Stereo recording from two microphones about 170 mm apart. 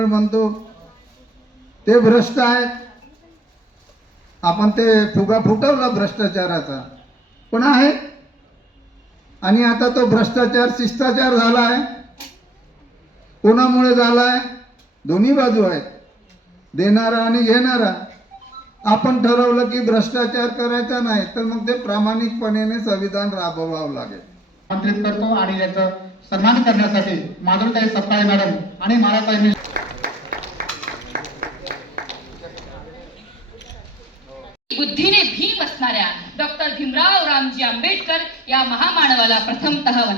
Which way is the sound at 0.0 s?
15° left (ahead or behind).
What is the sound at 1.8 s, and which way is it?
Speech, 15° left (ahead or behind).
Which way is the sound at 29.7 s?
60° right (ahead or behind).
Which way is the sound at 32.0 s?
60° right (ahead or behind).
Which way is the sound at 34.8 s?
60° left (ahead or behind).